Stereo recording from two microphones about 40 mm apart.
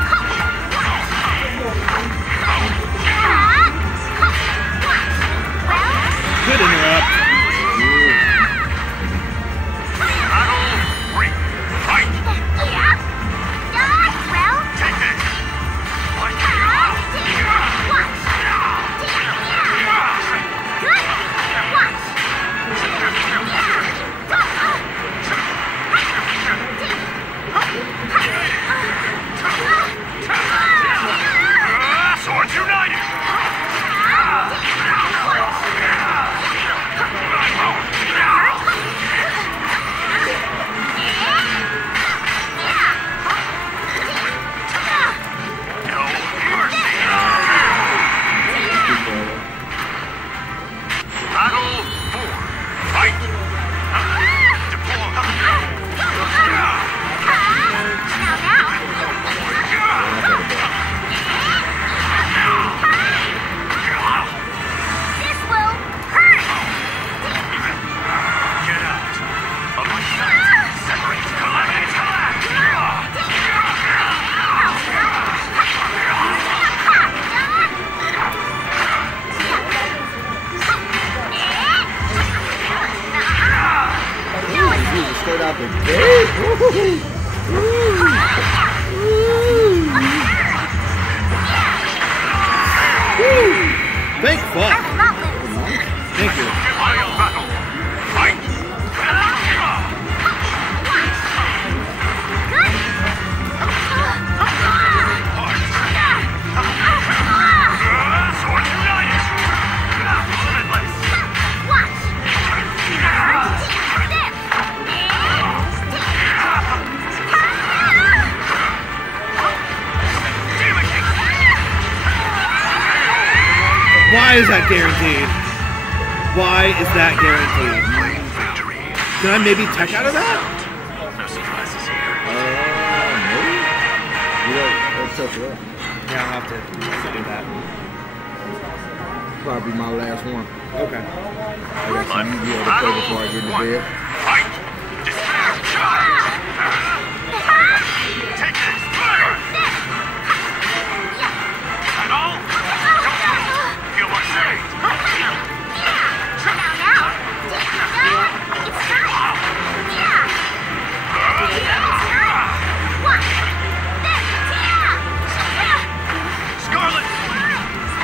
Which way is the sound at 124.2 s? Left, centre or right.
Left.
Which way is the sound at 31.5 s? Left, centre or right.
Centre.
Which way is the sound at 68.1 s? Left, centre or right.
Right.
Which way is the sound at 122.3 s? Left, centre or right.
Centre.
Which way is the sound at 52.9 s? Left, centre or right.
Centre.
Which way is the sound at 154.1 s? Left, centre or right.
Centre.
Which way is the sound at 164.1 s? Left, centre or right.
Centre.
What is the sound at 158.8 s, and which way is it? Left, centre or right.
Music, centre.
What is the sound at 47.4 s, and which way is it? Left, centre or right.
Vehicle, right.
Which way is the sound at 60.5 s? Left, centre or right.
Centre.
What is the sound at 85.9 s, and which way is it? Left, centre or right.
Speech, centre.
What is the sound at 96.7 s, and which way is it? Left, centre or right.
Music, centre.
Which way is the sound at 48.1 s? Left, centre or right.
Right.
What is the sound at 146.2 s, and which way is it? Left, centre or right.
Crow, centre.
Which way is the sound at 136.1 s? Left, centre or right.
Centre.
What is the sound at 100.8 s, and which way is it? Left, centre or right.
Music, centre.